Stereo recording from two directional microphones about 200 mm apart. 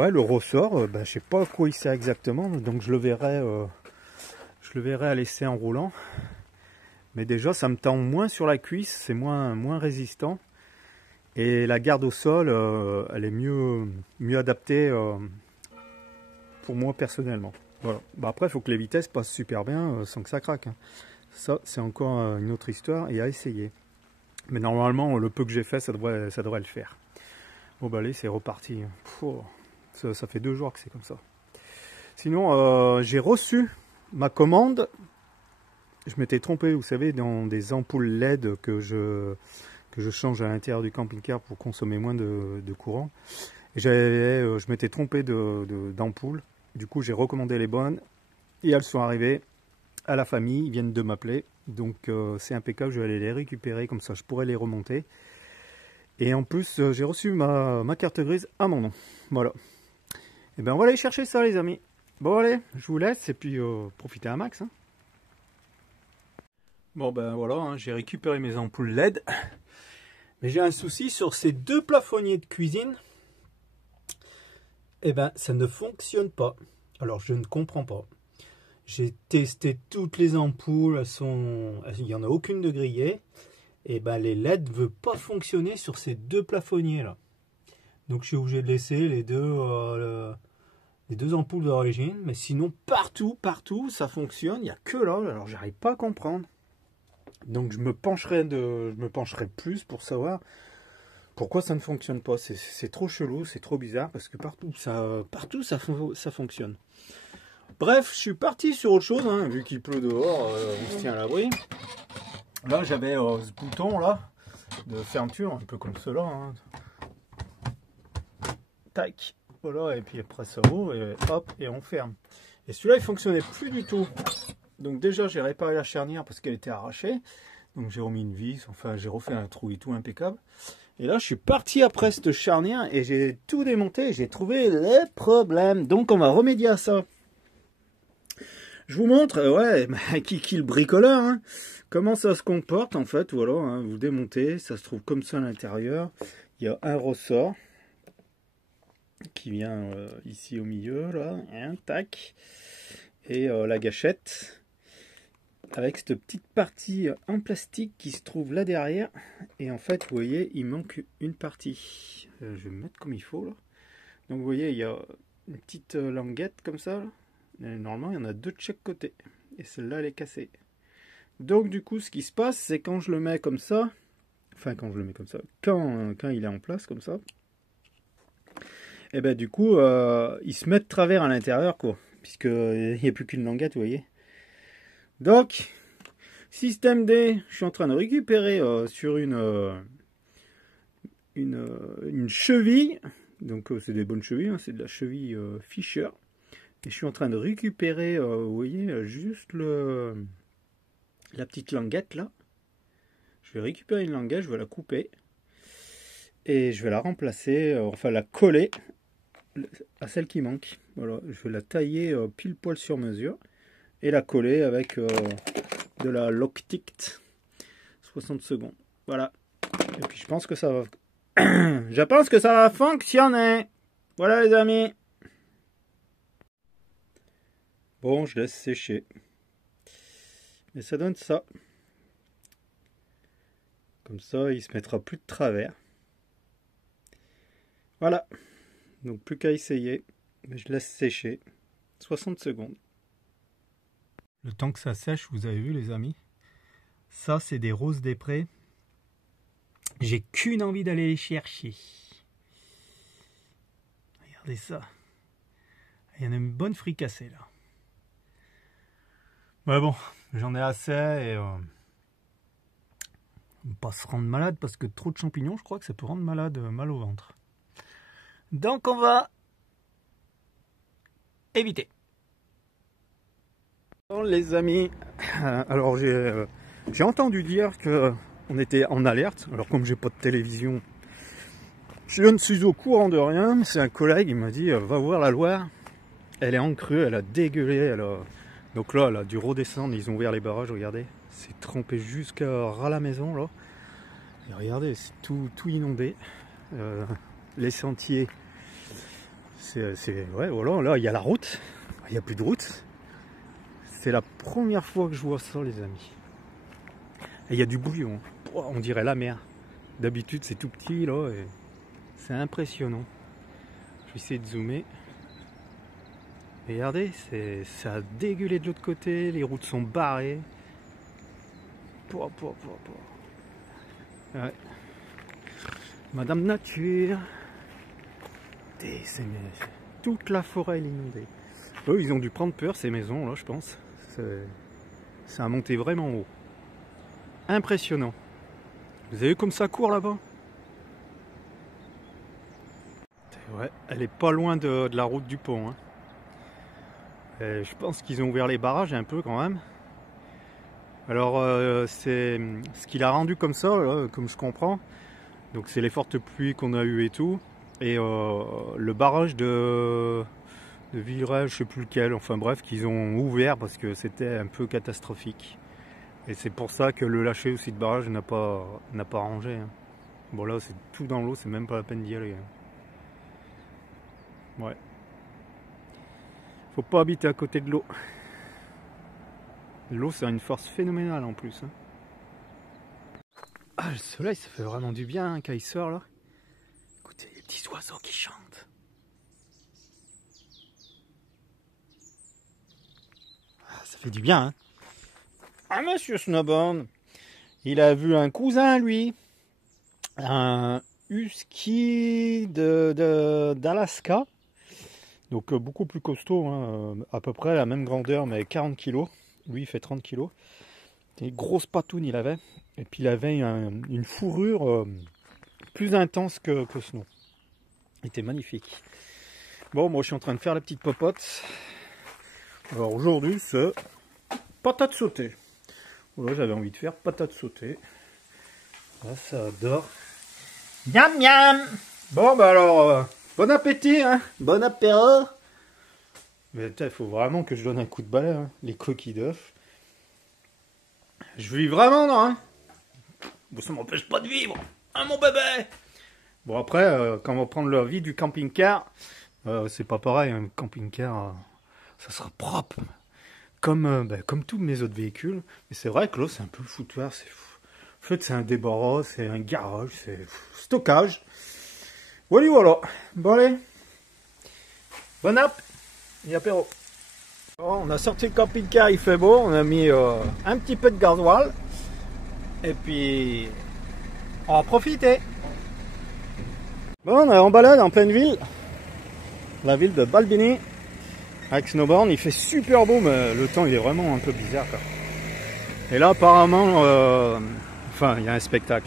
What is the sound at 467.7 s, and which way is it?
Speech, 20° right (ahead or behind).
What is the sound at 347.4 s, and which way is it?
Speech, 5° right (ahead or behind).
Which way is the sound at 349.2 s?
5° right (ahead or behind).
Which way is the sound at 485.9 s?
5° right (ahead or behind).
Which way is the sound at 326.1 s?
5° right (ahead or behind).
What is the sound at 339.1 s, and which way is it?
Speech, 5° right (ahead or behind).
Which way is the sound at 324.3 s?
5° right (ahead or behind).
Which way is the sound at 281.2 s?
15° right (ahead or behind).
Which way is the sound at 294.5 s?
25° right (ahead or behind).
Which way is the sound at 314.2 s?
5° right (ahead or behind).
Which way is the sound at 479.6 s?
20° right (ahead or behind).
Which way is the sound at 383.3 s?
Centre (ahead or behind).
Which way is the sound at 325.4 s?
Centre (ahead or behind).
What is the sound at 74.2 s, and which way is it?
Speech, 25° right (ahead or behind).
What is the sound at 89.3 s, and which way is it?
Mantra, 35° right (ahead or behind).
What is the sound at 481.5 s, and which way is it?
Speech, 5° right (ahead or behind).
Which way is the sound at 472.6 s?
5° right (ahead or behind).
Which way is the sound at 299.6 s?
15° right (ahead or behind).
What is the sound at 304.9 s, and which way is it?
Speech, centre (ahead or behind).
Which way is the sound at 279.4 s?
10° right (ahead or behind).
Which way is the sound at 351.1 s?
Centre (ahead or behind).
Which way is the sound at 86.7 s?
30° right (ahead or behind).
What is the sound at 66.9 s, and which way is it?
Speech, centre (ahead or behind).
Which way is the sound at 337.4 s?
Centre (ahead or behind).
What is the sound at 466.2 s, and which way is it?
Speech, centre (ahead or behind).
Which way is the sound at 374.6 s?
5° right (ahead or behind).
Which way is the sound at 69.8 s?
Centre (ahead or behind).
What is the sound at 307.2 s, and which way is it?
Speech, 10° right (ahead or behind).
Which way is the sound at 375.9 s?
10° right (ahead or behind).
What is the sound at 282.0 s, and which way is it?
Speech, 15° right (ahead or behind).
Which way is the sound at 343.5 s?
Centre (ahead or behind).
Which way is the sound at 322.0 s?
5° right (ahead or behind).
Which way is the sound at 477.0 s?
15° right (ahead or behind).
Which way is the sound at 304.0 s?
15° right (ahead or behind).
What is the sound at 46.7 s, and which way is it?
Speech, 15° right (ahead or behind).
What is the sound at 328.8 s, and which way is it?
Speech, 10° right (ahead or behind).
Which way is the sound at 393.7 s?
25° right (ahead or behind).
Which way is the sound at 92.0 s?
30° right (ahead or behind).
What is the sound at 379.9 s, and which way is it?
Speech, 5° right (ahead or behind).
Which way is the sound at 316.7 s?
5° right (ahead or behind).